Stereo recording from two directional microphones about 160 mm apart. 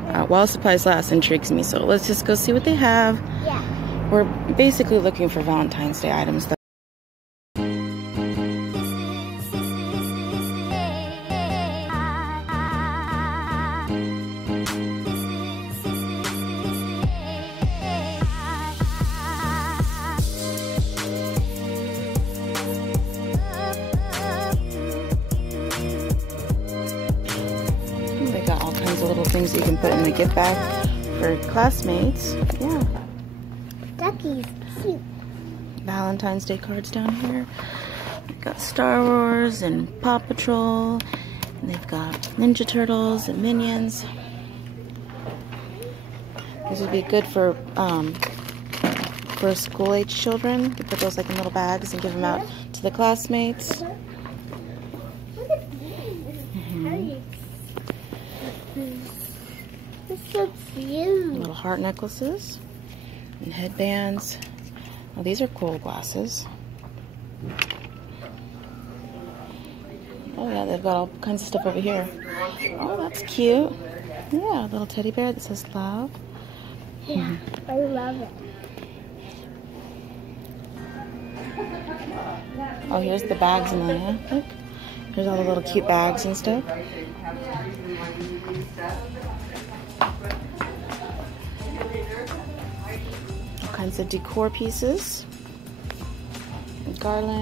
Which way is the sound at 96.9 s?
35° right (ahead or behind).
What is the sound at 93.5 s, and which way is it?
A woman's voice, 20° right (ahead or behind).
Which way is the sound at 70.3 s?
35° right (ahead or behind).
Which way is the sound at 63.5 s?
40° right (ahead or behind).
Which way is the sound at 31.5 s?
20° right (ahead or behind).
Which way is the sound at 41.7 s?
20° right (ahead or behind).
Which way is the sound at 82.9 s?
45° right (ahead or behind).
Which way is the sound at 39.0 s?
20° right (ahead or behind).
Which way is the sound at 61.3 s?
30° right (ahead or behind).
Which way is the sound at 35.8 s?
25° right (ahead or behind).